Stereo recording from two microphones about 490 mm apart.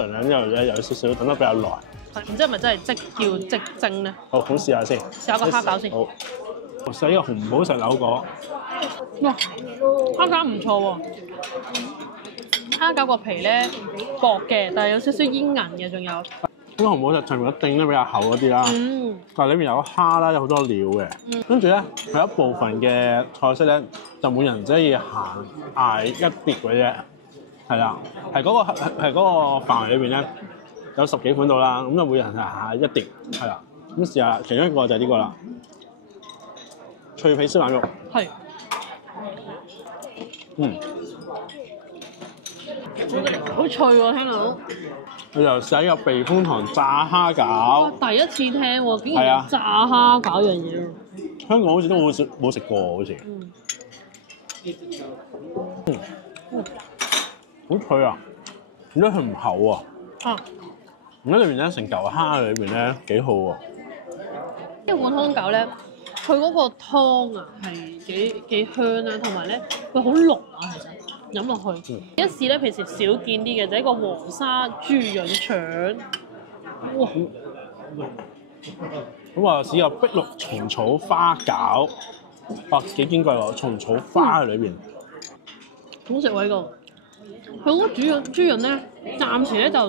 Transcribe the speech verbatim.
兩樣嘢有少少等得比較耐。然之後咪真係即叫即蒸咧？好，咁試下先。試下個蝦餃先。好。我試呢個紅寶石榴果。哇！蝦餃唔錯喎。蝦餃個皮咧薄嘅，但係有少少煙韌嘅，仲有。呢個紅寶石上面嘅丁咧比較厚嗰啲啦。嗯。但係裡面有蝦啦，有好多料嘅。嗯。跟住咧，有一部分嘅菜式咧，就每人只可以行嗌一碟嘅啫。係啦，係嗰、嗰個係嗰個範圍裏邊咧，有十幾款到啦，咁就每人係下一碟，係啦。咁試下，其中一個就係呢個啦，脆皮燒腩肉。係。嗯。好脆喎，聽到。佢就試下呢個避風塘炸蝦餃。第一次聽喎，竟然有炸蝦餃樣嘢。香港好似都好少冇食過，好似。嗯。嗯。嗯好脆啊！點解佢唔厚啊？啊！而家裏面咧成嚿蝦裏邊咧幾好喎。呢碗湯餃咧，佢嗰個湯啊係幾幾香啊，同埋咧佢好濃啊，其實飲落去。嗯、一試咧，平時少見啲嘅就係一個黃沙豬潤腸。哇！咁啊，試下碧綠蟲草花餃，哇幾矜貴喎！蟲草花喺裏邊。好食喎呢個！佢嗰個豬潤豬潤咧，暫時咧就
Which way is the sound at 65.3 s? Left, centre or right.
Right.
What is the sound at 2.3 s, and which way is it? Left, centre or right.
A woman's voice, right.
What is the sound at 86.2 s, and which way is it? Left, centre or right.
A woman's voice, right.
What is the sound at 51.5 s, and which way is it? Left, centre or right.
Speech, left.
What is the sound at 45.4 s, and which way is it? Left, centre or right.
Music, left.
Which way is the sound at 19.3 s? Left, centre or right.
Left.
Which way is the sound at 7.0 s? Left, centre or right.
Left.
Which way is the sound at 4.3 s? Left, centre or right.
Left.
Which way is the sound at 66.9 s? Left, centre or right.
Right.